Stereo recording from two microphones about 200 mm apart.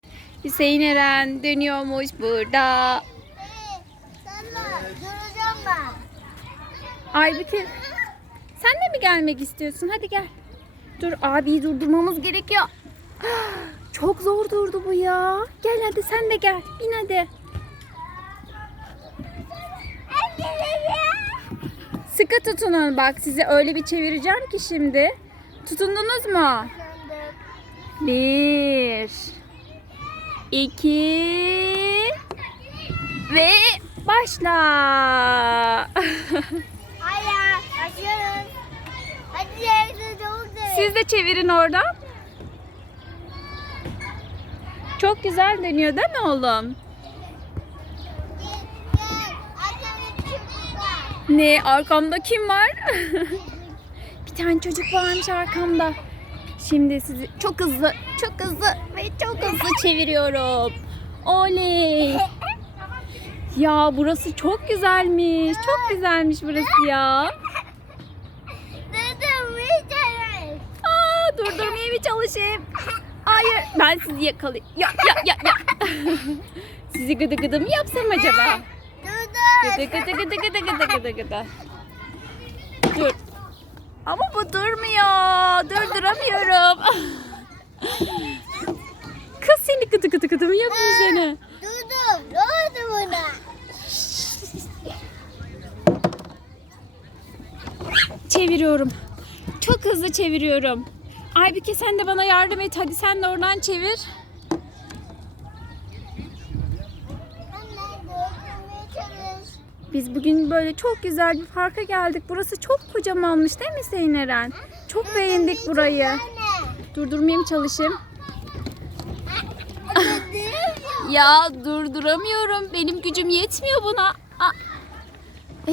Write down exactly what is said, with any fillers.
Hüseyin Eren dönüyormuş burada. Duracağım ben. Aybüke, sen de mi gelmek istiyorsun? Hadi gel. Dur, abiyi durdurmamız gerekiyor. Çok zor durdu bu ya. Gel hadi sen de gel. Bin hadi. Sıkı tutunun, bak sizi öyle bir çevireceğim ki şimdi. Tutundunuz mu? Bir, iki ve başla. Hayır, açıyoruz. Hadi siz de çevirin oradan. Çok güzel dönüyor değil mi oğlum? Ne? Arkamda kim var? Bir tane çocuk varmış arkamda. Şimdi sizi çok hızlı, çok hızlı ve çok hızlı çeviriyorum. Oley! Ya burası çok güzelmiş. Çok güzelmiş burası ya. Aa, durdurmaya bir çalışayım. Hayır, ben sizi yakalayayım. Ya ya ya ya. Sizi gıdı gıdı mı yapsam acaba? Gıdı gıdı gıdı gıdı gıdı gıdı gıdı. Dur. Ama bu durmuyor. Durduramıyorum. Kız seni gıdı gıdı gıdı mı yapayım seni? Durdum. Ne oldu buna? Çeviriyorum. Çok hızlı çeviriyorum. Aybüke sen de bana yardım et. Hadi sen de oradan çevir. Biz bugün böyle çok güzel bir parka geldik. Burası çok kocamanmış değil mi Hüseyin Eren? Çok beğendik burayı. Durdurmaya mı çalışayım? Ya durduramıyorum. Benim gücüm yetmiyor buna. Aa.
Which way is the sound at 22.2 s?
20° right (ahead or behind).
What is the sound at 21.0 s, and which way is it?
Music, 5° left (ahead or behind).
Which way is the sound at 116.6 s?
25° left (ahead or behind).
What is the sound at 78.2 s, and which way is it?
A child's voice, 10° left (ahead or behind).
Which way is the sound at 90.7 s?
35° left (ahead or behind).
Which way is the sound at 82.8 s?
30° left (ahead or behind).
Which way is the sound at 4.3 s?
5° right (ahead or behind).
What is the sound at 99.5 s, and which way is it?
A woman's voice, 40° left (ahead or behind).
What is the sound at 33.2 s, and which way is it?
Speech, 10° right (ahead or behind).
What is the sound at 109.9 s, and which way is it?
A child's voice, 10° left (ahead or behind).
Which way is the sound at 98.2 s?
30° left (ahead or behind).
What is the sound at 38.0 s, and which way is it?
Child singing, 10° right (ahead or behind).